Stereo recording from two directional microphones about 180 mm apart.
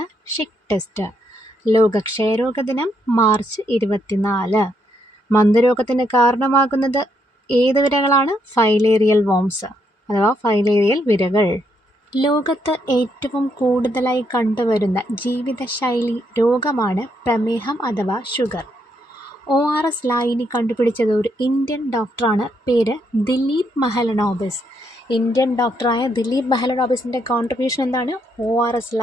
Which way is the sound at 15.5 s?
10° left (ahead or behind).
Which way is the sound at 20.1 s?
20° left (ahead or behind).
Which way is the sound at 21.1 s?
25° left (ahead or behind).